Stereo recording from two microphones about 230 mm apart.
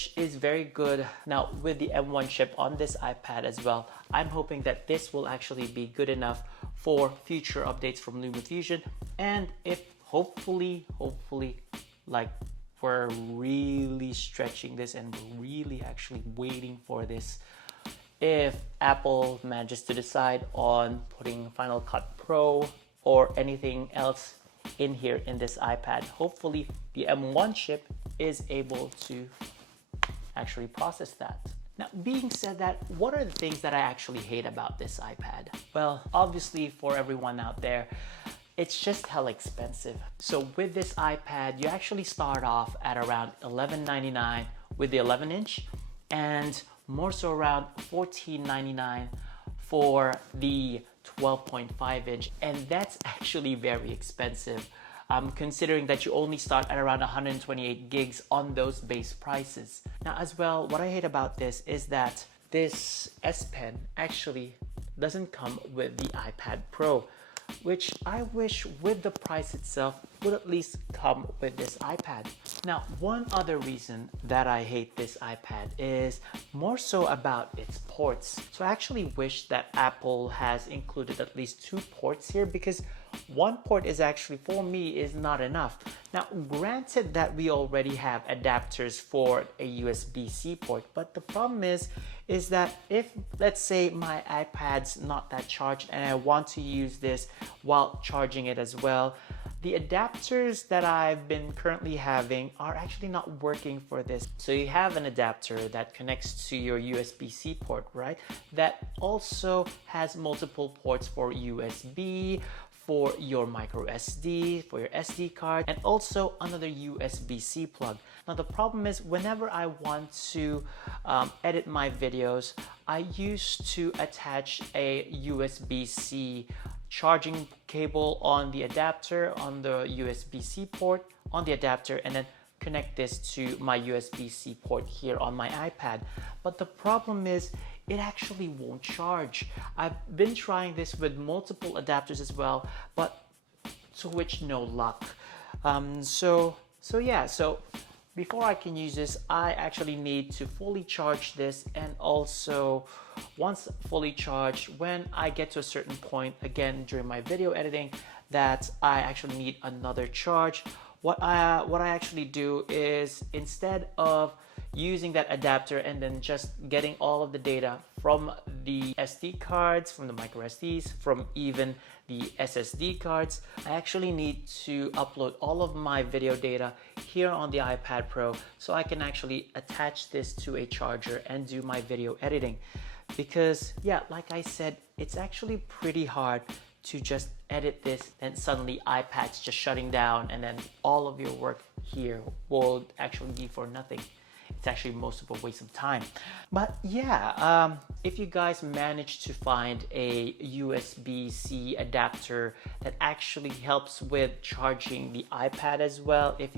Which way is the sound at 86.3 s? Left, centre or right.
Centre.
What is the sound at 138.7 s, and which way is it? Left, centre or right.
Speech, centre.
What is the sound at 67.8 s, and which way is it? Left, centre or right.
Speech, centre.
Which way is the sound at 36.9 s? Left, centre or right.
Centre.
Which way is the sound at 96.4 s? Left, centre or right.
Centre.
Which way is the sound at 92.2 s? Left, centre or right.
Centre.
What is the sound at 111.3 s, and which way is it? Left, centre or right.
Speech, centre.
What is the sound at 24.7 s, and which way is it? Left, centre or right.
Speech, centre.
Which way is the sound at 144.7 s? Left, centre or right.
Right.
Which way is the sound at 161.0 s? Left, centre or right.
Centre.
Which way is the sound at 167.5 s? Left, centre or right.
Centre.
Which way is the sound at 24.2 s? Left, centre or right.
Centre.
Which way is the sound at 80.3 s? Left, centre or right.
Centre.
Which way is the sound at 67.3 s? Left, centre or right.
Centre.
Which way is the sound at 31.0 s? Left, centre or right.
Centre.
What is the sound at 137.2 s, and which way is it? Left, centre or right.
Speech, centre.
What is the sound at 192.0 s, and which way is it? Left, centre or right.
Speech, centre.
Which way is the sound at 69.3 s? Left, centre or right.
Centre.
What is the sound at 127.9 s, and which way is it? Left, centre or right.
Speech, right.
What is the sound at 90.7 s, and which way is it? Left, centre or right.
Speech, centre.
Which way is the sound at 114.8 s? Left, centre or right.
Centre.